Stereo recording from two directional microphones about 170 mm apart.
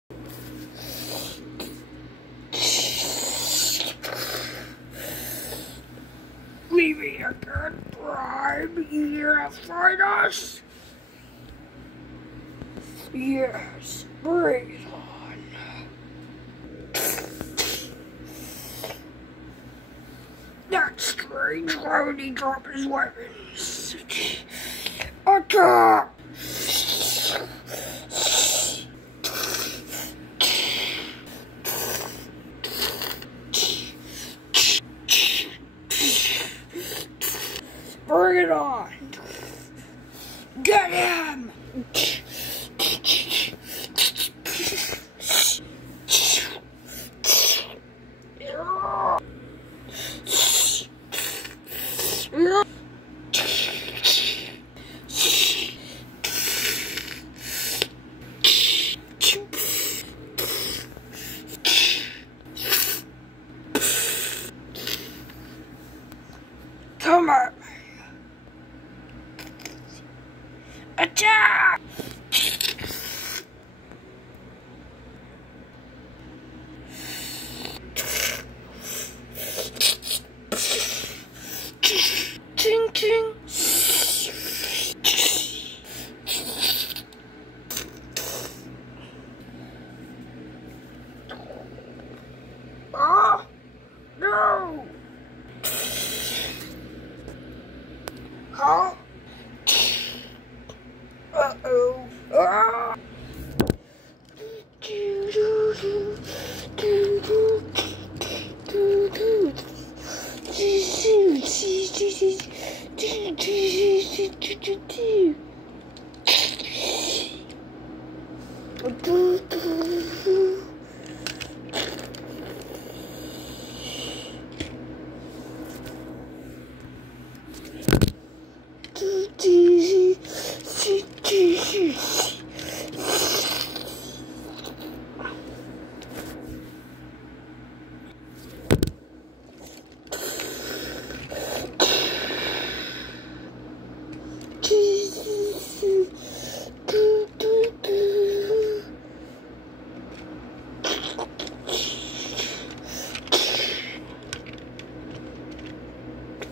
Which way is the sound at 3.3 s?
Centre (ahead or behind).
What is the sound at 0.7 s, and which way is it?
Filing, 20° left (ahead or behind).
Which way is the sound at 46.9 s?
10° left (ahead or behind).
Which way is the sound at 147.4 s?
25° right (ahead or behind).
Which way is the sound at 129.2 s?
20° right (ahead or behind).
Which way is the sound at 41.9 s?
Centre (ahead or behind).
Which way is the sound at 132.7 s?
20° right (ahead or behind).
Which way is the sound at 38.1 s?
5° right (ahead or behind).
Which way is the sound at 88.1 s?
Centre (ahead or behind).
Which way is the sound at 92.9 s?
15° left (ahead or behind).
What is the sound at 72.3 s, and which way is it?
Creak, 5° left (ahead or behind).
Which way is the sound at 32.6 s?
20° left (ahead or behind).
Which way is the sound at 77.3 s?
5° left (ahead or behind).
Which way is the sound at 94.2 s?
25° left (ahead or behind).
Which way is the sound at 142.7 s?
10° left (ahead or behind).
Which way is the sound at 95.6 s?
10° left (ahead or behind).